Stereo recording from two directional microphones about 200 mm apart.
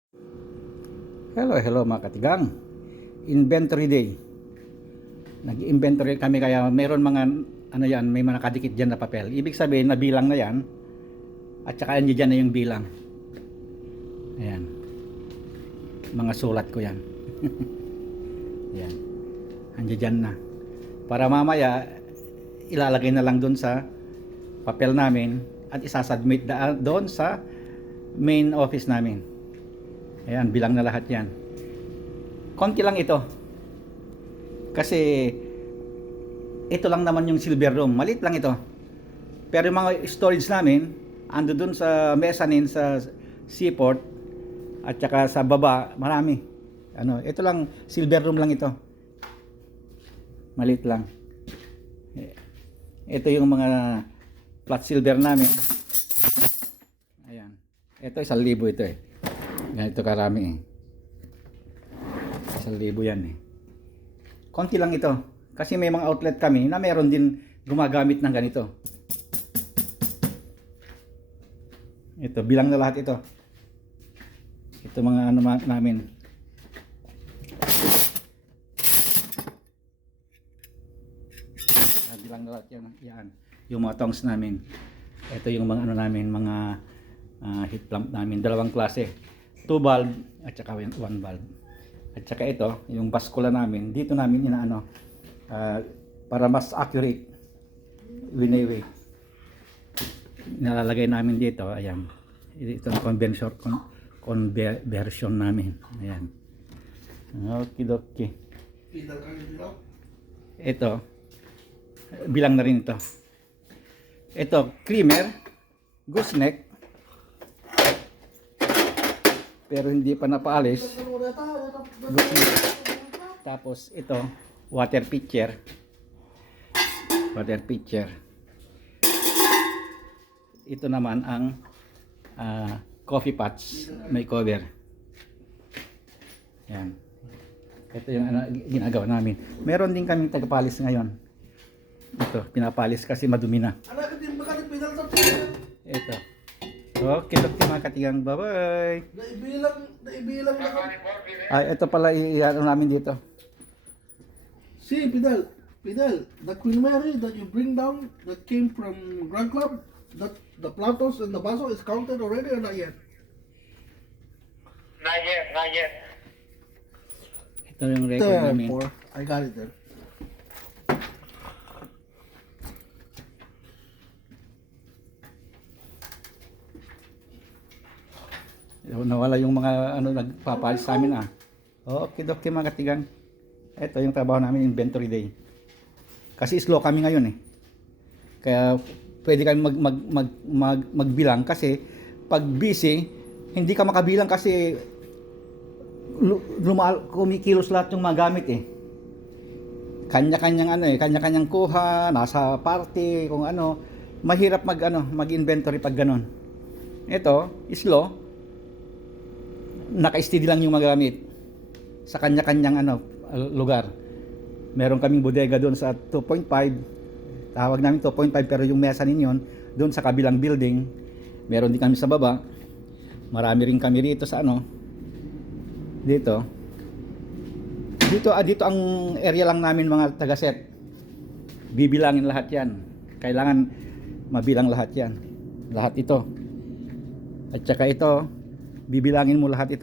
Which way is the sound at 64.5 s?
20° left (ahead or behind).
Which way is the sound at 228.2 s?
20° left (ahead or behind).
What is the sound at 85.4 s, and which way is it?
A man's voice, 10° left (ahead or behind).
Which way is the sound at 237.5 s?
20° left (ahead or behind).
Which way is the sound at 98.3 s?
20° left (ahead or behind).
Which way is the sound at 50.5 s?
10° left (ahead or behind).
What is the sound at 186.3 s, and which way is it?
A man's voice, 15° left (ahead or behind).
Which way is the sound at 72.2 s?
10° left (ahead or behind).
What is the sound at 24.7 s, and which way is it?
Speech, 10° left (ahead or behind).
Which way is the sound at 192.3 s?
15° left (ahead or behind).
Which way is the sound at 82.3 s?
20° left (ahead or behind).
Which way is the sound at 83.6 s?
Centre (ahead or behind).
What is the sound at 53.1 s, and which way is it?
A man's voice, 15° left (ahead or behind).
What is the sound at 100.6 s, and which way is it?
Speech, 5° left (ahead or behind).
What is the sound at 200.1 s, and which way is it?
A man's voice, 20° left (ahead or behind).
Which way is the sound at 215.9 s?
15° left (ahead or behind).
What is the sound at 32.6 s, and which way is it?
Speech, 5° left (ahead or behind).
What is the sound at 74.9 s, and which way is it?
Speech, 10° left (ahead or behind).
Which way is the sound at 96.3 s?
15° left (ahead or behind).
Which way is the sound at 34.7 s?
Centre (ahead or behind).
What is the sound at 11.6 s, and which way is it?
Speech, 15° left (ahead or behind).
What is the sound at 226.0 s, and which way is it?
A man's voice, 15° left (ahead or behind).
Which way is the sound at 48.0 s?
20° left (ahead or behind).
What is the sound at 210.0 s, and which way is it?
A man's voice, 15° left (ahead or behind).